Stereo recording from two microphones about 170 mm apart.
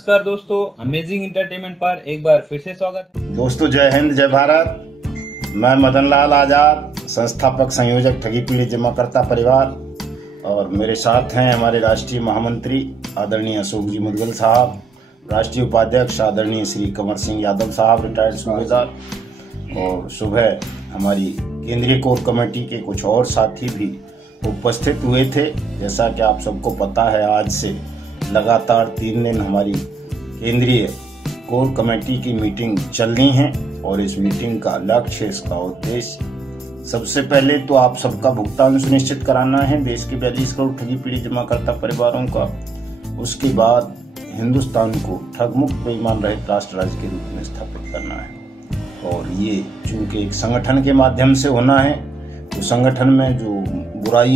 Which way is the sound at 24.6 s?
15° left (ahead or behind).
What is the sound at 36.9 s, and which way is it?
Speech, 15° left (ahead or behind).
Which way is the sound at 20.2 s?
15° left (ahead or behind).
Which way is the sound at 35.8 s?
Centre (ahead or behind).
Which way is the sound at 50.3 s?
15° left (ahead or behind).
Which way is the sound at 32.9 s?
10° left (ahead or behind).